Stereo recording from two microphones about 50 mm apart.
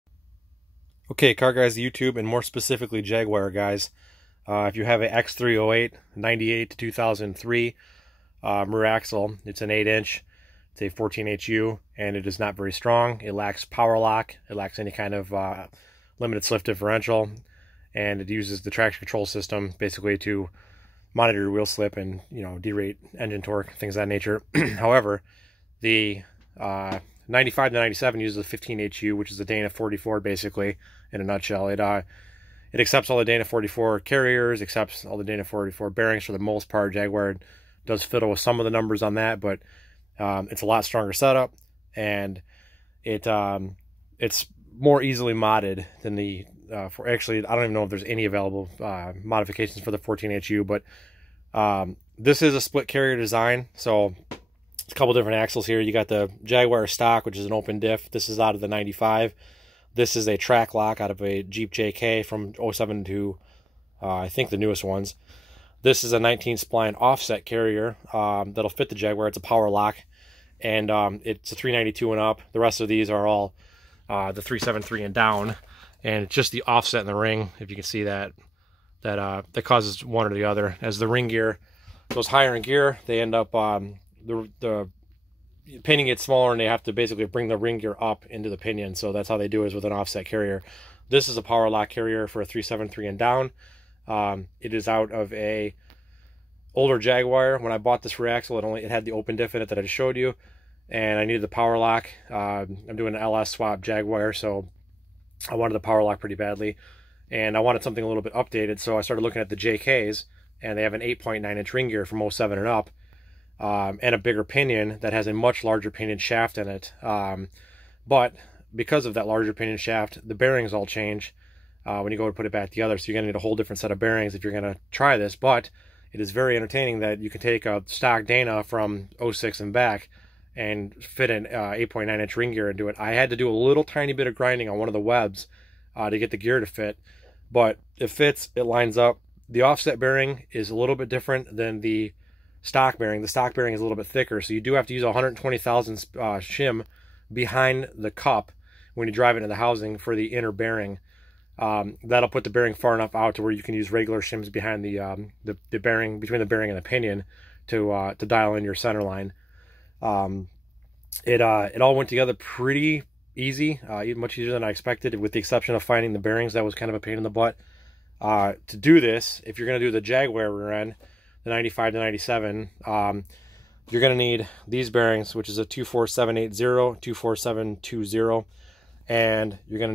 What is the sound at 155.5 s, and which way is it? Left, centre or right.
Speech, left.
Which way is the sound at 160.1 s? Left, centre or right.
Left.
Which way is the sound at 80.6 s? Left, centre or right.
Centre.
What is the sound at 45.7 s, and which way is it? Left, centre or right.
Speech, left.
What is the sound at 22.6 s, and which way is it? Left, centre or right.
Speech, left.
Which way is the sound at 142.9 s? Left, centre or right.
Left.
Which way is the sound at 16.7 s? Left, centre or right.
Centre.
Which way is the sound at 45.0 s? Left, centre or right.
Left.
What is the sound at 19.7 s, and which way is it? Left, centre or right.
Speech, left.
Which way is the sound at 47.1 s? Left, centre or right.
Left.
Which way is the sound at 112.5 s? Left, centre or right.
Centre.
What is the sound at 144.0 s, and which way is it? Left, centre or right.
Speech, left.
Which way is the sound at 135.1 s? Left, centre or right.
Left.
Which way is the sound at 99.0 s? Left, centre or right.
Left.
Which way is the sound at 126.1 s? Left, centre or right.
Left.